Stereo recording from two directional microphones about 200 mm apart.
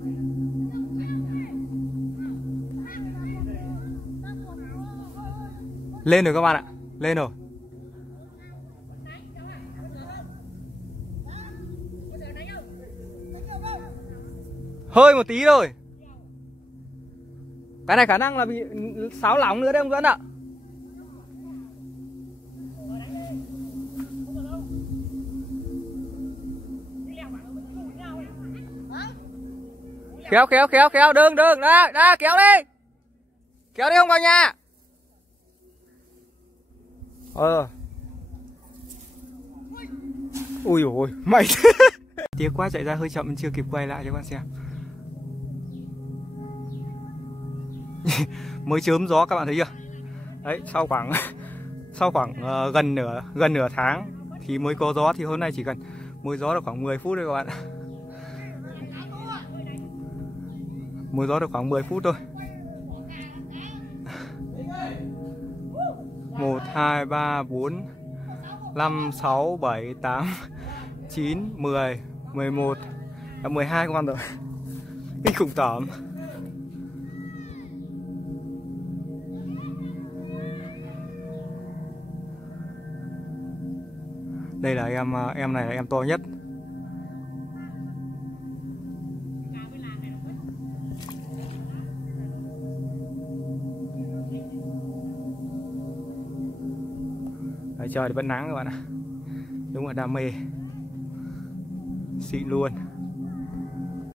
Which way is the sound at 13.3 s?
30° right (ahead or behind).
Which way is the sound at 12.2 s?
55° left (ahead or behind).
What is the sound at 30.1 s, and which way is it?
Speech, 5° right (ahead or behind).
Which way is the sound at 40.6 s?
10° left (ahead or behind).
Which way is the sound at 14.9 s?
5° right (ahead or behind).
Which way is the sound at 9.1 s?
60° left (ahead or behind).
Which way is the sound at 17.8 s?
Centre (ahead or behind).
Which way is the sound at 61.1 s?
Centre (ahead or behind).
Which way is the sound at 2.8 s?
45° left (ahead or behind).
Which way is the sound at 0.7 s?
45° left (ahead or behind).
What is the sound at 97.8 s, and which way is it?
Speech, 10° left (ahead or behind).